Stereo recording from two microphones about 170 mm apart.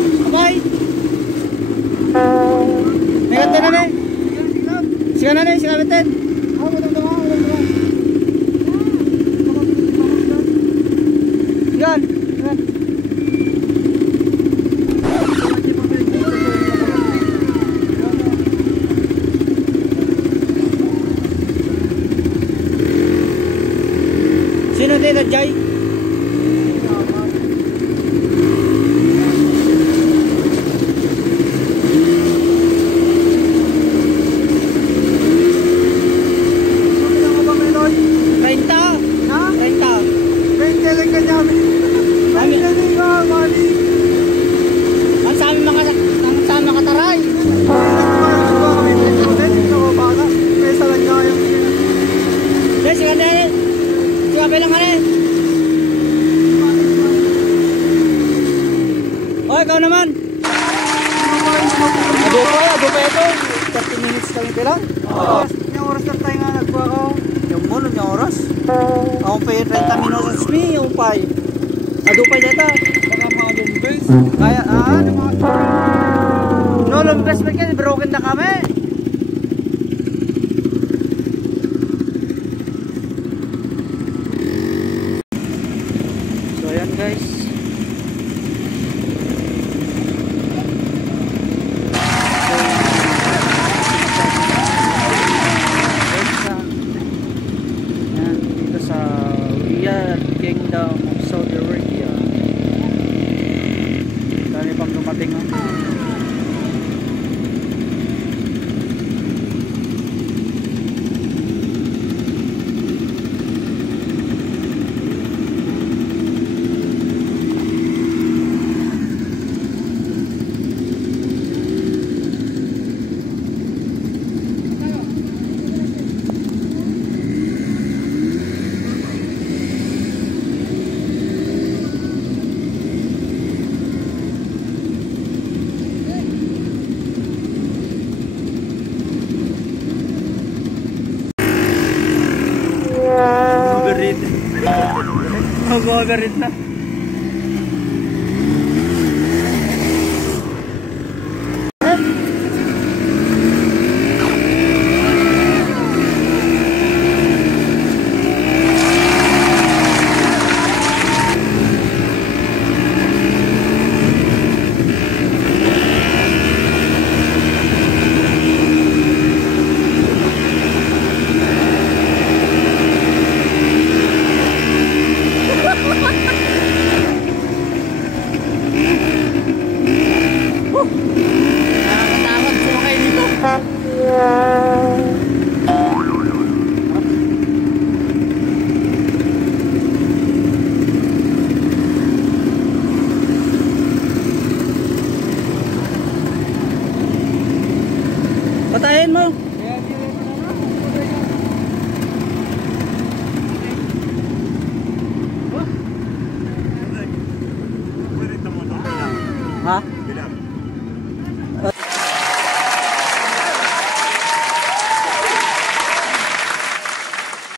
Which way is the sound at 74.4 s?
25° right (ahead or behind).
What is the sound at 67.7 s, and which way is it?
Vehicle, 10° right (ahead or behind).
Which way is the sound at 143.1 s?
Centre (ahead or behind).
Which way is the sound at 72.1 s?
Centre (ahead or behind).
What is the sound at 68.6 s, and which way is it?
Vehicle, centre (ahead or behind).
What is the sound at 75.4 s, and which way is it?
Brass instrument, centre (ahead or behind).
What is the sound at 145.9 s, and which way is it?
Speech, 15° right (ahead or behind).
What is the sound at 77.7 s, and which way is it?
Speech, 10° right (ahead or behind).